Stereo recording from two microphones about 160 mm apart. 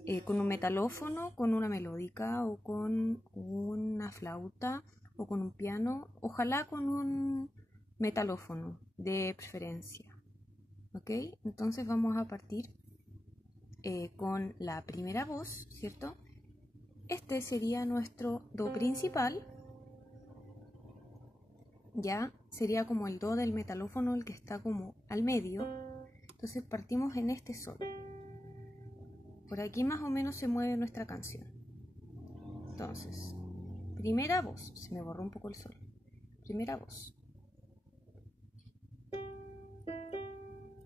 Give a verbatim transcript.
eh, con un metalófono, con una melódica o con una flauta o con un piano, ojalá con un metalófono de preferencia. ¿Ok? Entonces vamos a partir eh, con la primera voz, ¿cierto? Este sería nuestro do principal. Ya sería como el do del metalófono, el que está como al medio. Entonces partimos en este sol. Por aquí más o menos se mueve nuestra canción. Entonces, primera voz. Se me borró un poco el sol. Primera voz.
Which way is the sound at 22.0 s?
20° left (ahead or behind).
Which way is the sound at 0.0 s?
15° left (ahead or behind).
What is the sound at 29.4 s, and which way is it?
Speech, 20° left (ahead or behind).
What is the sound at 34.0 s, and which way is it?
A woman's voice, 20° left (ahead or behind).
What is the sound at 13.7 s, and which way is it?
A woman's voice, 20° left (ahead or behind).